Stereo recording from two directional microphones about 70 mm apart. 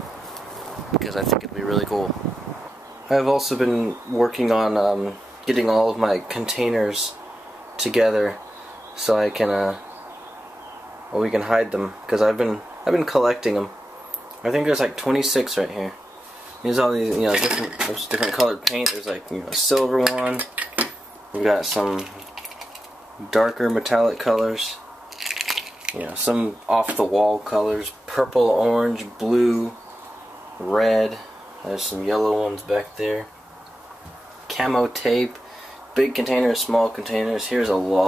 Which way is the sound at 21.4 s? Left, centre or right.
Centre.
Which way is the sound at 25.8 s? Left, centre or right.
Centre.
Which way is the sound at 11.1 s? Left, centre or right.
Centre.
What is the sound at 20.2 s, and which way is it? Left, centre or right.
Dishes, right.